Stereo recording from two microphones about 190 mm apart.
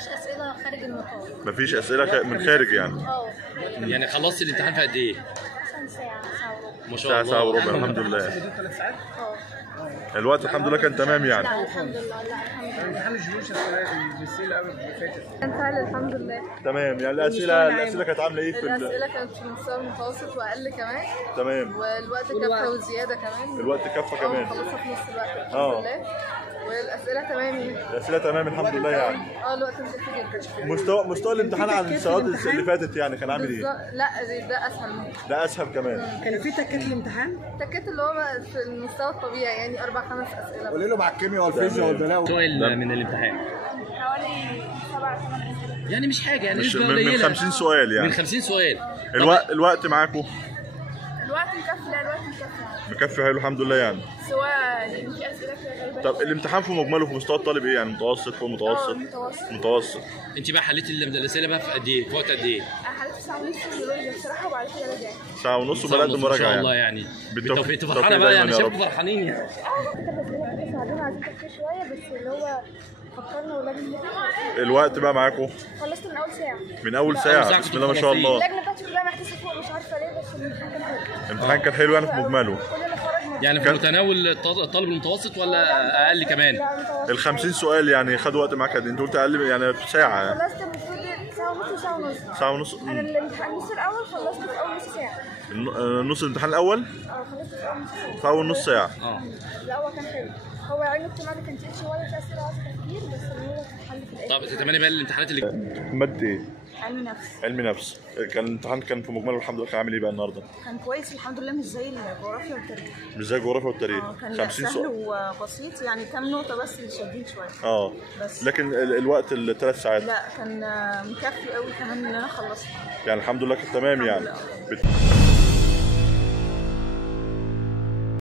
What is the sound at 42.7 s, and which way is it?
A man's voice, 50° left (ahead or behind).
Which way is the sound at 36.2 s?
65° left (ahead or behind).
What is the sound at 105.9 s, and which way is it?
A man's voice, 5° left (ahead or behind).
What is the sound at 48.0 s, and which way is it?
A man's voice, 50° left (ahead or behind).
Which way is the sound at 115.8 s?
20° left (ahead or behind).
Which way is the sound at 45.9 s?
60° left (ahead or behind).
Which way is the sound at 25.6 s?
5° left (ahead or behind).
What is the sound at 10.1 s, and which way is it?
A man's voice, centre (ahead or behind).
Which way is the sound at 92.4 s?
Centre (ahead or behind).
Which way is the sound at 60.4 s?
50° left (ahead or behind).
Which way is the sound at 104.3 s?
50° left (ahead or behind).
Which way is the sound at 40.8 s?
35° right (ahead or behind).